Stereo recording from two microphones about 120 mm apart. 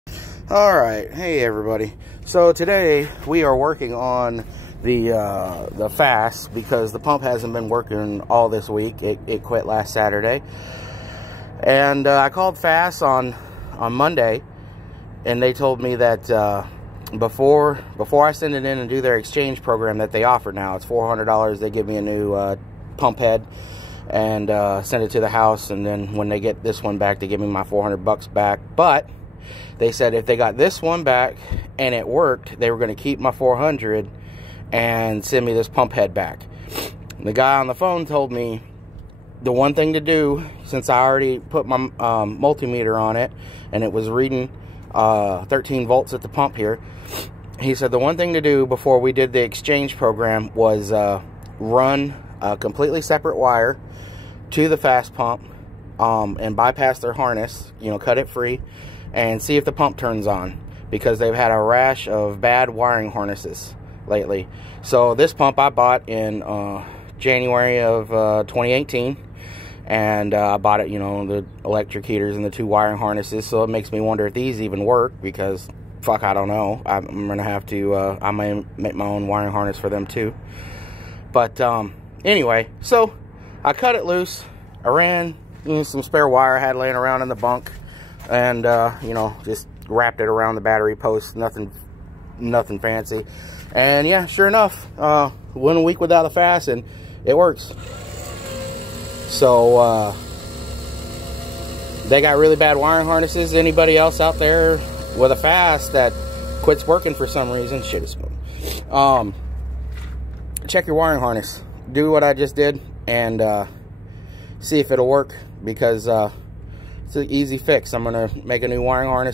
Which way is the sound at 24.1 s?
40° right (ahead or behind).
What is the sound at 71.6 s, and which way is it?
Speech, 45° right (ahead or behind).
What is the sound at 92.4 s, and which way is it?
Speech, 40° right (ahead or behind).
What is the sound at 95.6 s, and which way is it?
Speech, 50° right (ahead or behind).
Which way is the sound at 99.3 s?
40° right (ahead or behind).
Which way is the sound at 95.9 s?
35° right (ahead or behind).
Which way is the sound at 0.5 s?
25° right (ahead or behind).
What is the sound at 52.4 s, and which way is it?
Speech, 35° right (ahead or behind).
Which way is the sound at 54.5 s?
40° right (ahead or behind).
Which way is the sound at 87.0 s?
30° right (ahead or behind).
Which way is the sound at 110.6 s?
35° right (ahead or behind).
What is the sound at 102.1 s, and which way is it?
Speech, 35° right (ahead or behind).